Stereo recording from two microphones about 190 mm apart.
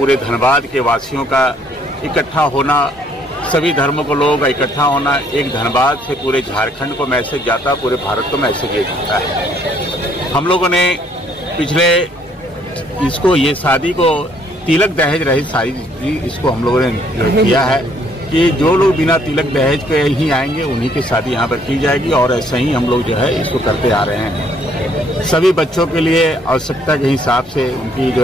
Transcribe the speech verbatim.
पूरे धनबाद के वासियों का इकट्ठा होना, सभी धर्मों को लोगों का इकट्ठा होना, एक धनबाद से पूरे झारखंड को मैसेज जाता, पूरे भारत को मैसेज ये जाता है। हम लोगों ने पिछले इसको ये शादी को तिलक दहेज रहित शादी इसको हम लोगों ने किया है कि जो लोग बिना तिलक दहेज के ही आएंगे उन्हीं की शादी यहाँ पर की जाएगी, और ऐसे ही हम लोग जो है इसको करते आ रहे हैं। सभी बच्चों के लिए आवश्यकता के हिसाब से उनकी जो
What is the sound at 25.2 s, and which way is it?
Speech, 5° left (ahead or behind).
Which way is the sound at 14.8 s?
5° left (ahead or behind).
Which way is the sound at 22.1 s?
20° left (ahead or behind).